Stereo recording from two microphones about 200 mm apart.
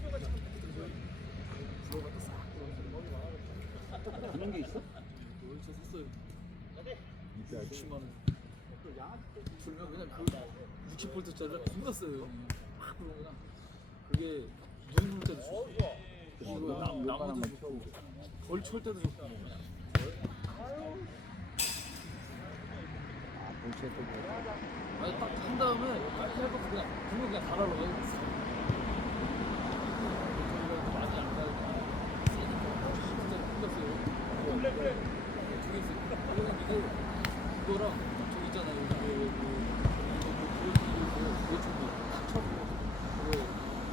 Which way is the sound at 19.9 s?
5° right (ahead or behind).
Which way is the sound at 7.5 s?
30° right (ahead or behind).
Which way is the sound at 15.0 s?
10° left (ahead or behind).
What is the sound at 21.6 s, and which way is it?
Music, 30° left (ahead or behind).